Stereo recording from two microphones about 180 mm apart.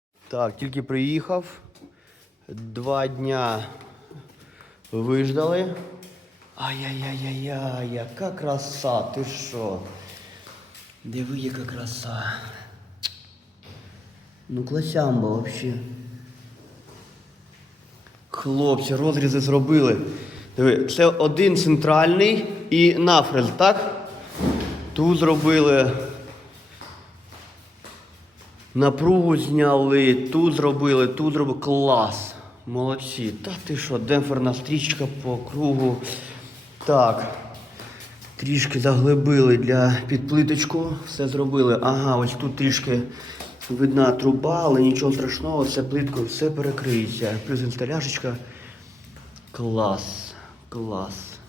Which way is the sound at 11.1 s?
35° right (ahead or behind).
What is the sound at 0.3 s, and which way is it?
Speech, 5° right (ahead or behind).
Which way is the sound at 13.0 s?
25° right (ahead or behind).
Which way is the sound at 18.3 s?
25° right (ahead or behind).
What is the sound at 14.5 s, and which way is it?
Speech, 15° right (ahead or behind).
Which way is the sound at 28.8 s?
5° right (ahead or behind).